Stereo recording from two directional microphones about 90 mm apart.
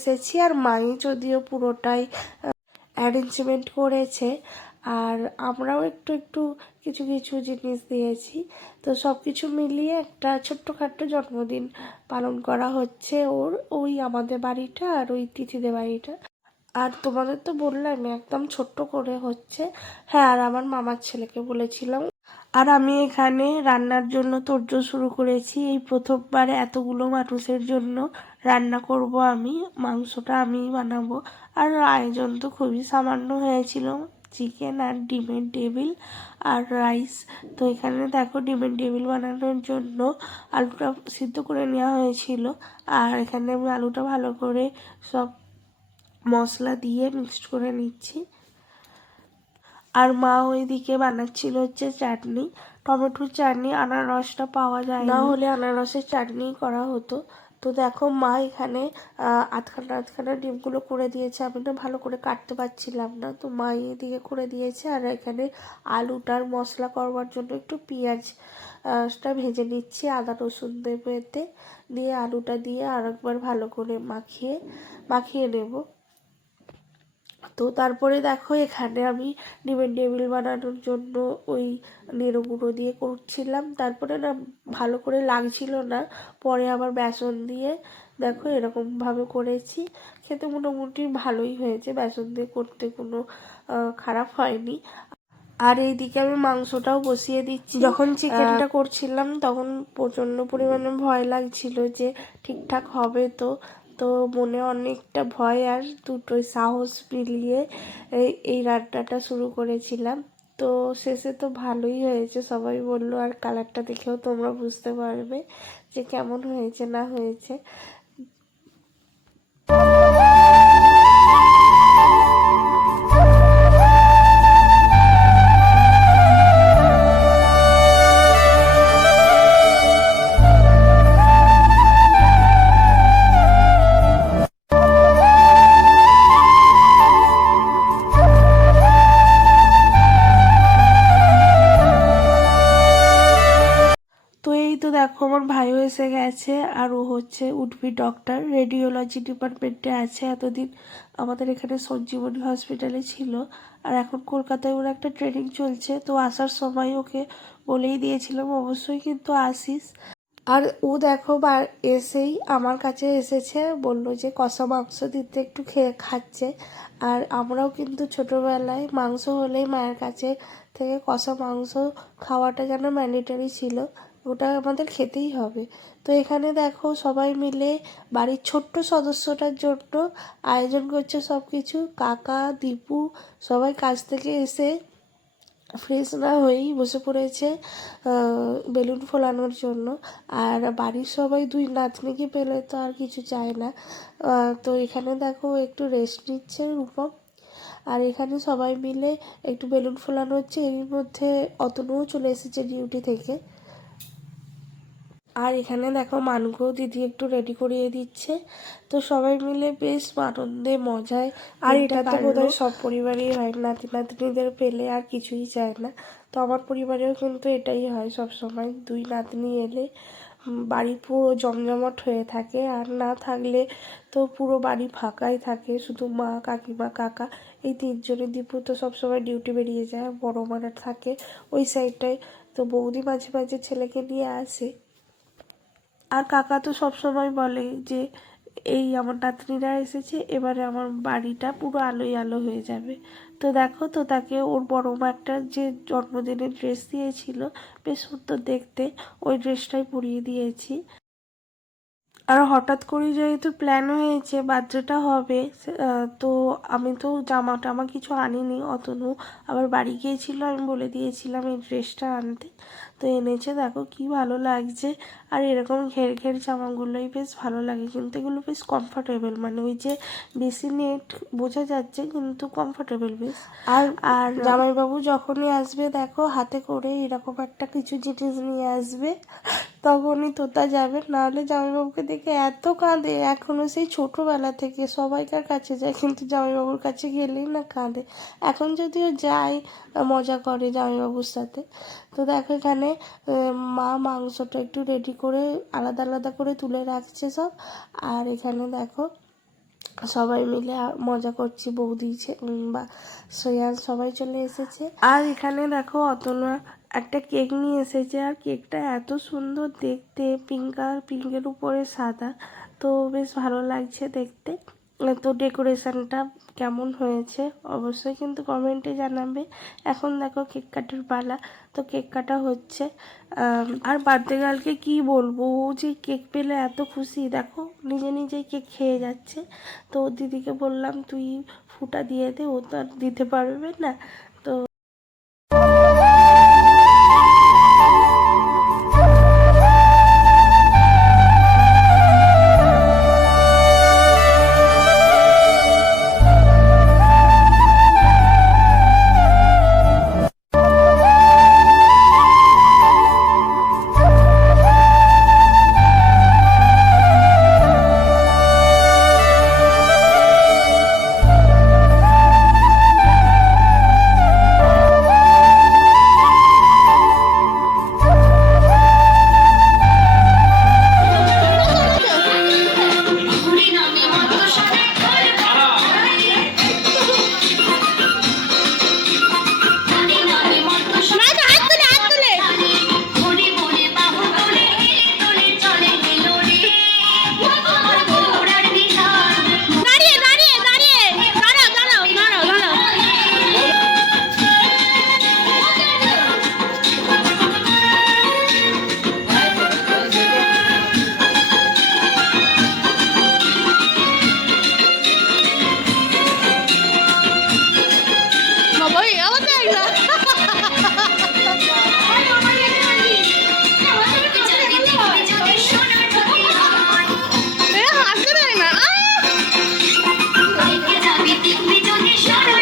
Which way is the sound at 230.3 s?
10° left (ahead or behind).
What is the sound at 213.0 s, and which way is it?
Speech, 25° left (ahead or behind).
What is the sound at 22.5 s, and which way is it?
Speech, 35° left (ahead or behind).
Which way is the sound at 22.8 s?
20° left (ahead or behind).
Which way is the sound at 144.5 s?
30° left (ahead or behind).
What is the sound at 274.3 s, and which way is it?
Speech, 35° left (ahead or behind).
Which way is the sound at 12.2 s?
5° left (ahead or behind).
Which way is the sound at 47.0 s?
20° left (ahead or behind).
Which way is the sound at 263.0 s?
20° left (ahead or behind).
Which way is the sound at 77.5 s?
30° left (ahead or behind).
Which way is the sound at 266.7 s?
20° left (ahead or behind).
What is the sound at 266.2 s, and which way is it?
Speech, 20° left (ahead or behind).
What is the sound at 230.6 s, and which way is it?
Speech, 25° left (ahead or behind).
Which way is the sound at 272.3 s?
20° left (ahead or behind).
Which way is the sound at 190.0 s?
45° left (ahead or behind).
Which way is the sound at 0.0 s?
30° left (ahead or behind).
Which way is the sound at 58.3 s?
30° left (ahead or behind).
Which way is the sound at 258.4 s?
15° left (ahead or behind).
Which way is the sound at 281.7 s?
35° left (ahead or behind).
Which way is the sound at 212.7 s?
35° left (ahead or behind).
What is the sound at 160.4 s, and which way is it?
A woman's voice, 45° left (ahead or behind).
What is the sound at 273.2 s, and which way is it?
Speech, 40° left (ahead or behind).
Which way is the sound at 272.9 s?
15° left (ahead or behind).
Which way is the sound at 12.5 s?
20° left (ahead or behind).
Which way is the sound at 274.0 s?
20° left (ahead or behind).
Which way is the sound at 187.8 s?
40° left (ahead or behind).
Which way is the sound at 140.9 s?
Centre (ahead or behind).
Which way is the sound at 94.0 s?
25° left (ahead or behind).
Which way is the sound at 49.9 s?
15° left (ahead or behind).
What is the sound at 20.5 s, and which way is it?
Speech, 5° left (ahead or behind).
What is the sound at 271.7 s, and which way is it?
Speech, 30° left (ahead or behind).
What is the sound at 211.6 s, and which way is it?
Speech, 30° left (ahead or behind).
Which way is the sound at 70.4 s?
25° left (ahead or behind).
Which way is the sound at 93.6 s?
20° left (ahead or behind).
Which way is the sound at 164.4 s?
35° left (ahead or behind).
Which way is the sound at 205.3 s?
35° left (ahead or behind).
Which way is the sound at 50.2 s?
15° left (ahead or behind).